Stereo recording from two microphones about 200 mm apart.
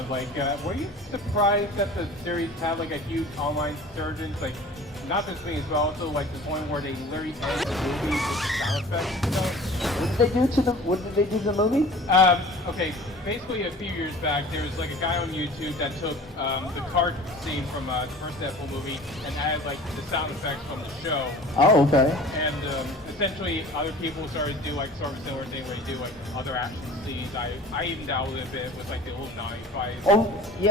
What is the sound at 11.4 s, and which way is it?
Speech, 20° left (ahead or behind).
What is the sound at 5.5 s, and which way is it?
Speech, centre (ahead or behind).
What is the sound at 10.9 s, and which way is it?
Speech, centre (ahead or behind).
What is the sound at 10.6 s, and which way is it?
Speech, 15° left (ahead or behind).